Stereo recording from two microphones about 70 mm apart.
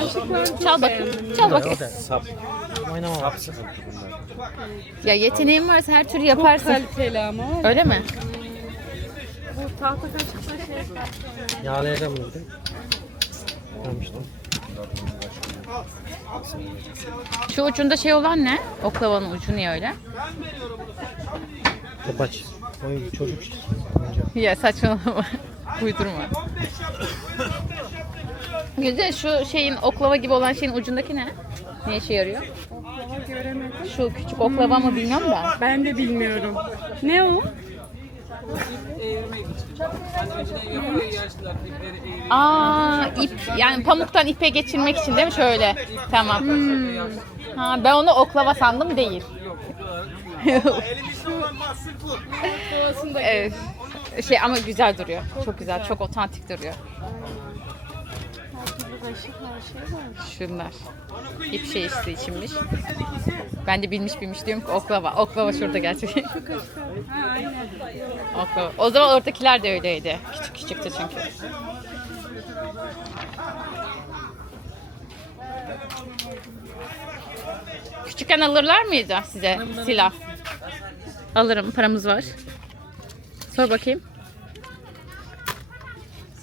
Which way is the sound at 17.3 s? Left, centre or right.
Centre.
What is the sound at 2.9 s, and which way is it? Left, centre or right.
Speech, centre.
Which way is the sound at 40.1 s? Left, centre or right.
Left.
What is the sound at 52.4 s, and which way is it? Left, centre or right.
Speech, centre.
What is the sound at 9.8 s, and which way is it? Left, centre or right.
A woman's voice, right.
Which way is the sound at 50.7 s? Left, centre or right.
Left.